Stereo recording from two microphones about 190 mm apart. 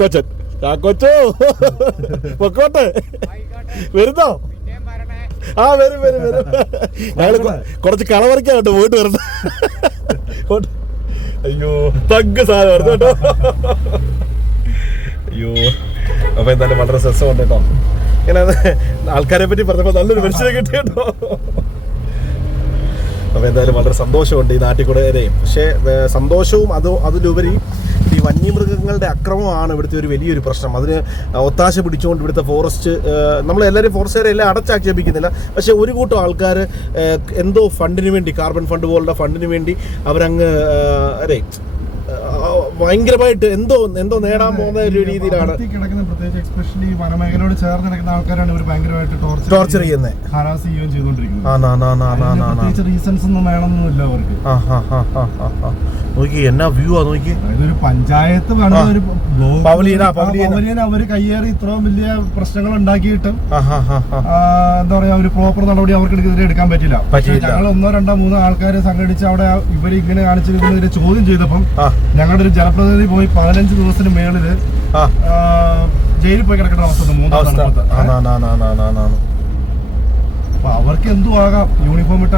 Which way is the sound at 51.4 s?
15° left (ahead or behind).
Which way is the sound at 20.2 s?
5° left (ahead or behind).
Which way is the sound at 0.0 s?
50° right (ahead or behind).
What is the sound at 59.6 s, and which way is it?
A man's voice, centre (ahead or behind).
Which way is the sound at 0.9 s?
50° right (ahead or behind).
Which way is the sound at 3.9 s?
35° right (ahead or behind).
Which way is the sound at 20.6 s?
5° left (ahead or behind).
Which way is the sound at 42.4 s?
40° left (ahead or behind).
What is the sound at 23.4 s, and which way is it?
Speech, 25° left (ahead or behind).